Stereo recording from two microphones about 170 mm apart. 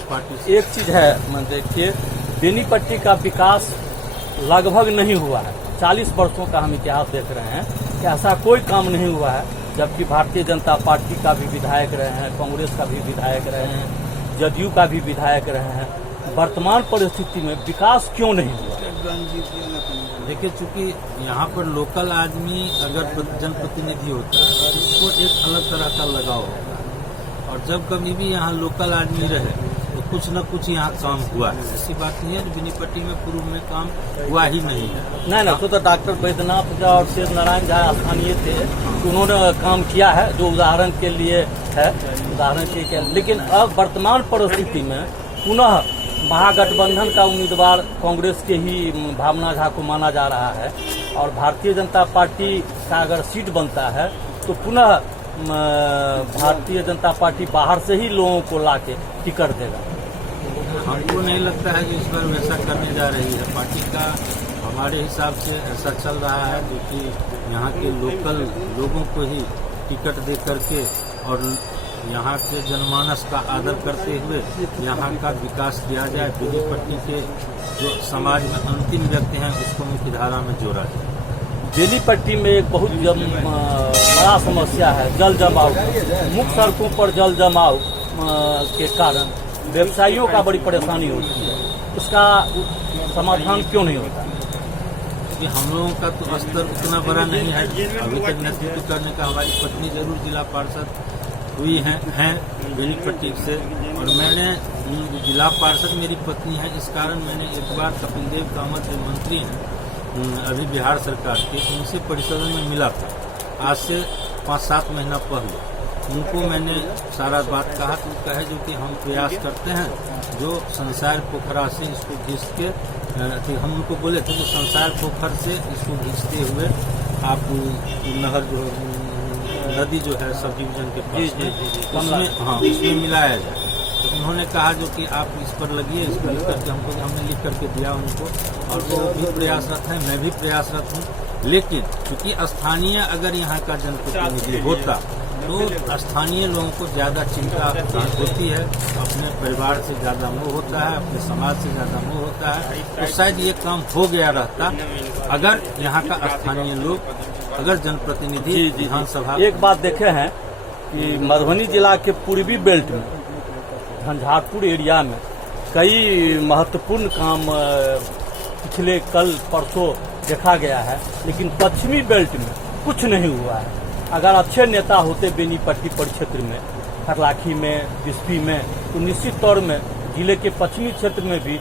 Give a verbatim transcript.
Party एक चीज है, मैं देखिए बेनीपट्टी का विकास लगभग नहीं हुआ है। चालीस वर्षों का हम इतिहास देख रहे हैं कि ऐसा कोई काम नहीं हुआ है, जबकि भारतीय जनता पार्टी का भी विधायक रहे हैं, कांग्रेस का भी विधायक रहे हैं, जदयू का भी विधायक रहे हैं। वर्तमान परिस्थिति में विकास क्यों नहीं हुआ? देखिए, चूंकि यहाँ पर लोकल आदमी अगर जनप्रतिनिधि होता है उसको एक अलग तरह का लगाव होता है, और जब कभी भी यहाँ लोकल आदमी रहे तो कुछ न कुछ यहाँ काम हुआ है। ऐसी बात नहीं है बेनीपट्टी में पूर्व में काम हुआ ही नहीं है। नहीं ना, तो, तो डॉक्टर बैद्यनाथ झा और शेर नारायण झा स्थानीय थे, उन्होंने काम किया है, जो उदाहरण के लिए है, उदाहरण के लिए। लेकिन अब वर्तमान परिस्थिति में पुनः महागठबंधन का उम्मीदवार कांग्रेस के ही भावना झा को माना जा रहा है, और भारतीय जनता पार्टी का अगर सीट बनता है तो पुनः भारतीय जनता पार्टी बाहर से ही लोगों को लाके टिकट देगा। हमको नहीं लगता है कि इस बार वैसा करने जा रही है पार्टी का। हमारे हिसाब से ऐसा चल रहा है जो कि यहाँ के लोकल लोगों को ही टिकट दे करके और यहाँ के जनमानस का आदर करते हुए यहाँ का विकास किया जाए। बेनीपट्टी के जो समाज में अंतिम व्यक्ति हैं उसको मुख्य धारा में जोड़ा जाए। बेनीपट्टी में एक बहुत बड़ा समस्या है जल जमाव। मुख्य सड़कों पर जल जमाव के कारण व्यवसायियों का बड़ी परेशानी होती है, इसका समाधान क्यों नहीं होता? कि हम लोगों का तो स्तर उतना बड़ा नहीं है। अभी तक नेतृत्व करने का हमारी पत्नी जरूर जिला पार्षद हुई हैं हैं बेनीपट्टी से, और मैंने जिला पार्षद मेरी पत्नी है, इस कारण मैंने एक बार कपिल देव कामत जो मंत्री हैं अभी बिहार सरकार के, उनसे परिषद में मिला था आज से पाँच सात महीना पहले। उनको मैंने सारा बात कहा तो कहे जो कि हम प्रयास करते हैं जो संसार पोखरा से इसको घिस के, हम उनको बोले थे जो संसार पोखर से इसको घिसते हुए आप नहर जो नदी जो है सब डिवीजन के पास जी, जी, जी, उसमें हाँ उसमें मिलाया जाए। तो उन्होंने कहा जो कि आप इस पर लगिए, इस पर लिख करके हमको हमने लिख करके दिया उनको, और वो भी प्रयासरत है, मैं भी प्रयासरत हूँ। लेकिन क्योंकि स्थानीय अगर यहाँ का जनप्रतिनिधि होता तो स्थानीय लोगों को ज़्यादा चिंता होती है, अपने परिवार से ज़्यादा मोह होता है, अपने समाज से ज़्यादा मोह होता है, तो शायद ये काम हो गया रहता अगर यहाँ का स्थानीय लोग, अगर जनप्रतिनिधि विधानसभा। एक बात देखे हैं कि मधुबनी जिला के पूर्वी बेल्ट में झंझारपुर एरिया में कई महत्वपूर्ण काम पिछले कल परसों देखा गया है, लेकिन पश्चिमी बेल्ट में कुछ नहीं हुआ है। अगर अच्छे नेता होते बेनीपट्टी परिक्षेत्र में, खरलाखी में, बिस्फी में, तो निश्चित तौर में जिले के पश्चिमी क्षेत्र में भी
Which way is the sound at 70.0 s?
20° right (ahead or behind).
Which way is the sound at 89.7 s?
15° left (ahead or behind).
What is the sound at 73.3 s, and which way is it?
Speech, 20° right (ahead or behind).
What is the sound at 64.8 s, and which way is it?
Speech, 20° right (ahead or behind).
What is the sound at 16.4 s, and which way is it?
Speech, 15° left (ahead or behind).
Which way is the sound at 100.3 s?
20° right (ahead or behind).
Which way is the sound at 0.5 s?
15° left (ahead or behind).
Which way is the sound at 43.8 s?
10° left (ahead or behind).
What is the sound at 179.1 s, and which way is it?
Speech, 15° left (ahead or behind).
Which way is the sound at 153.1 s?
25° right (ahead or behind).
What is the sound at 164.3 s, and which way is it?
Speech, 15° left (ahead or behind).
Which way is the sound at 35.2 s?
15° left (ahead or behind).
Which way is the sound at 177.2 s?
15° left (ahead or behind).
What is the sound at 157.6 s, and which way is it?
Speech, 20° right (ahead or behind).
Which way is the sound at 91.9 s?
15° left (ahead or behind).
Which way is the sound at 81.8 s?
20° left (ahead or behind).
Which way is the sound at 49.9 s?
15° left (ahead or behind).